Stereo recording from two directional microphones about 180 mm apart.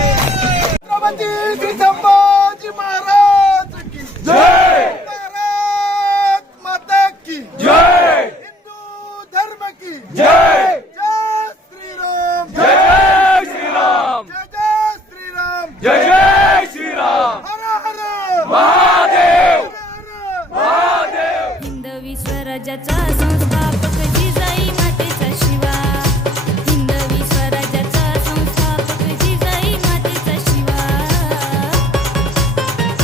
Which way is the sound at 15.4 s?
10° left (ahead or behind).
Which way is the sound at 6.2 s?
10° left (ahead or behind).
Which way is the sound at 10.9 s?
15° left (ahead or behind).